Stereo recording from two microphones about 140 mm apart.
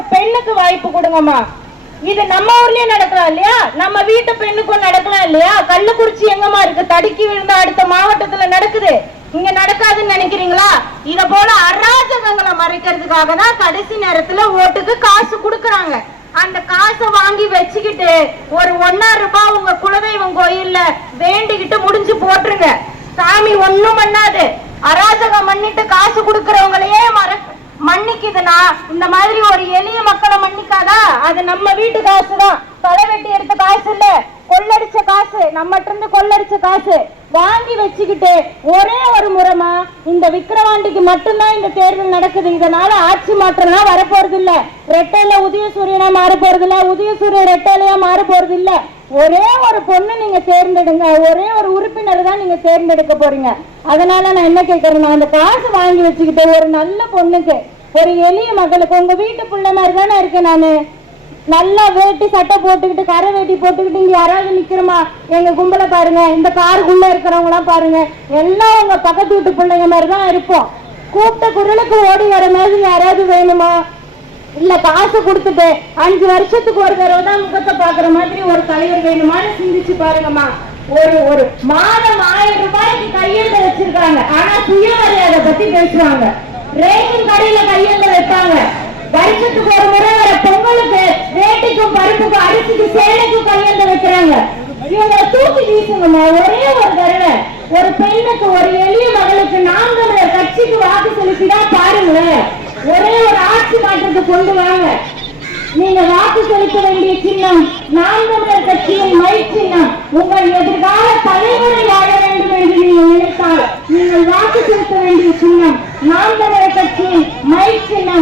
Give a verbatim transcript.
பெண்ணுக்கு வாய்ப்பு கொடுங்கம்மா. இது நம்ம ஊர்லயே நடக்கலாம் இல்லையா? நம்ம வீட்டு பெண்ணுக்கும் நடக்கலாம் இல்லையா? கள்ளக்குறிச்சி எங்கம்மா இருக்கு? தடுக்கி விழுந்த அடுத்த மாவட்டத்துல நடக்குது. இங்க நடக்காதுன்னு நினைக்கிறீங்களா? இத போல அராஜகங்களை மறைக்கிறதுக்காக தான் கடைசி நேரத்துல ஓட்டுக்கு காசு கொடுக்கறாங்க. அந்த காசை வாங்கி வச்சுக்கிட்டு ஒரு ஒன்னாயிரம் ரூபாய் உங்க குலதெய்வம் கோயில்ல வேண்டிக்கிட்டு முடிஞ்சு போட்டுருங்க. சாமி ஒண்ணும் பண்ணாது. அராஜகம் பண்ணிட்டு காசு கொடுக்கறவங்களையே மற மன்னிக்குதுன்னா இந்த மாதிரி ஒரு எளிய மக்களை மன்னிக்காதா? அது நம்ம வீட்டு காசு தான். களை வெட்டி எடுத்த காசு இல்ல, கொள்ளடிச்ச காசு, நம்மகிட்ட இருந்து கொள்ளடிச்ச காசு வாங்கி வச்சுக்கிட்டு ஒரே ஒரு முறைமா இந்த விக்கிரவாண்டிக்கு மட்டும்தான் இந்த தேர்தல் நடக்குது. இதனால ஆட்சி மாற்றம்லாம் வரப்போறது இல்ல. ரெட்டையில உதயசூரியனா மாற போறது இல்ல, உதயசூரிய ரெட்டையிலையா மாற போறது இல்ல. ஒரே ஒரு பொண்ணு நீங்க தேர்ந்தெடுங்க, ஒரே ஒரு உறுப்பினர் தான் நீங்க தேர்ந்தெடுக்க போறீங்க. அதனால நான் என்ன கேட்கறேன்னா, அந்த காசு வாங்கி வச்சுக்கிட்டு ஒரு நல்ல பொண்ணுக்கு, ஒரு எளிய மகளுக்கு, உங்க வீட்டு பிள்ளை மாதிரி தானே இருக்கேன் நானு, நல்லா வேட்டி சட்டை போட்டுக்கிட்டு கரை வேட்டி போட்டுக்கிட்டு இங்க யாராவது நிக்கிறோமா? எங்க கும்பலை பாருங்க, இந்த காருக்குள்ள இருக்கிறவங்களாம் பாருங்க, எல்லாம் உங்க பக்கத்து வீட்டு பிள்ளைங்க மாதிரிதான் இருப்போம். கூப்பிட்ட குரலுக்கு ஓடி வர மாதிரி யாராவது வேணுமா? இல்ல காசு கொடுத்துட்டு அஞ்சு வருஷத்துக்கு ஒரு தடவை தான் முகத்தை பாக்குற மாதிரி ஒரு தலைவர் வேணுமான்னு சிந்திச்சு பாருங்கம்மா. ஒரு ஒரு மாதம் ஆயிரம் ரூபாய்க்கு கையெழுத்த வச்சிருக்காங்க, ஆனா சுயமரியாதை பத்தி பேசுவாங்க. ரேஷன் கடையில கையெழுத்த வைப்பாங்க. வருஷத்துக்கு ஒரு முறை வர பொங்கலுக்கு வேட்டிக்கும் பருப்புக்கும் அரிசிக்கு சேலைக்கும் கையெழுத்த வைக்கிறாங்க. இவங்க தூக்கி வீசுங்கம்மா ஒரே ஒரு தடவை. ஒரு பெண்ணுக்கு, ஒரு எளிய மகளுக்கு நாங்க கட்சிக்கு வாக்கு செலுத்திதான் பாருங்களேன். ஒரே ஒரு ஆட்சி மாற்றத்தை கொண்டு வாங்க. நீங்க வாக்கு செலுத்த வேண்டிய சின்னம் நாம் தமிழர் கட்சியின் மை சின்னம். உங்கள் எதிர்கால தலைவரை வாழ வேண்டும் என்று நீங்கள் நினைத்தால் நீங்கள் வாக்கு செலுத்த வேண்டிய சின்னம் நாம் தமிழர் கட்சியின் மை சின்னம்.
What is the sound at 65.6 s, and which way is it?
A man's voice, 30° right (ahead or behind).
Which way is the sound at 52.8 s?
50° right (ahead or behind).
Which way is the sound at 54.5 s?
25° right (ahead or behind).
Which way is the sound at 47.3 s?
35° right (ahead or behind).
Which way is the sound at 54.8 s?
40° right (ahead or behind).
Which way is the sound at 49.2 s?
30° right (ahead or behind).